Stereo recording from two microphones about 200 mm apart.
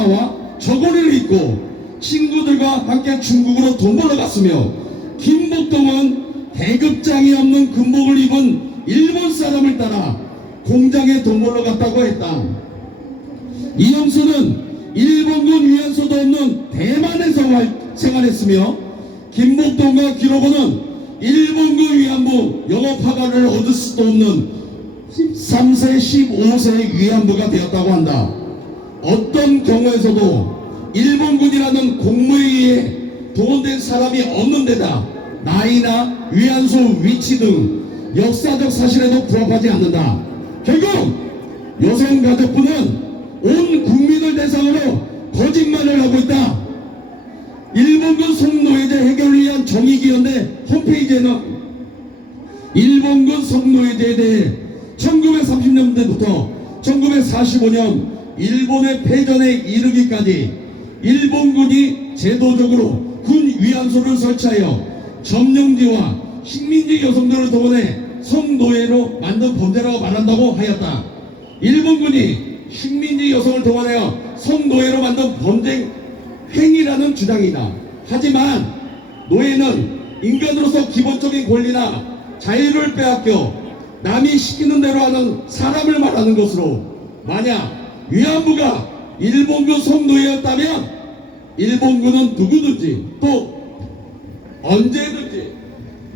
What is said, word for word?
저고리를 입고 친구들과 함께 중국으로 돈 벌러 갔으며 김복동은 계급장이 없는 군복을 입은 일본 사람을 따라 공장에 돈 벌러 갔다고 했다. 이영수는 일본군 위안소도 없는 대만에서 생활했으며 김복동과 기록원은 일본군 위안부 영업허가를 얻을 수도 없는 십삼 세, 십오 세의 위안부가 되었다고 한다. 어떤 경우에서도 일본군이라는 공무에 의해 동원된 사람이 없는 데다 나이나 위안소 위치 등 역사적 사실에도 부합하지 않는다. 결국 여성가족부는 온 국민을 대상으로 거짓말을 하고 있다. 일본군 성노예제 해결을 위한 정의기원대 홈페이지에는 일본군 성노예제에 대해 천구백삼십 년대부터 천구백사십오 년 일본의 패전에 이르기까지 일본군이 제도적으로 군 위안소를 설치하여 점령지와 식민지 여성들을 동원해 성노예로 만든 범죄라고 말한다고 하였다. 일본군이 식민지 여성을 동원하여 성노예로 만든 범죄 행위라는 주장이다. 하지만 노예는 인간으로서 기본적인 권리나 자유를 빼앗겨 남이 시키는 대로 하는 사람을 말하는 것으로, 만약 위안부가 일본군 성노예였다면 일본군은 누구든지 또 언제든지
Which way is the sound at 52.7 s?
55° left (ahead or behind).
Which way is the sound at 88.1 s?
60° left (ahead or behind).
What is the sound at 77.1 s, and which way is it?
A man's voice, 60° left (ahead or behind).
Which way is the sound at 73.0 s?
60° left (ahead or behind).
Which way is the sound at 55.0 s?
60° left (ahead or behind).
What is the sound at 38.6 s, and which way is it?
Speech, 60° left (ahead or behind).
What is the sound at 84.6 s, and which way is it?
A man's voice, 55° left (ahead or behind).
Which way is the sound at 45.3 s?
60° left (ahead or behind).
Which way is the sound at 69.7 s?
60° left (ahead or behind).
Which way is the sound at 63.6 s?
60° left (ahead or behind).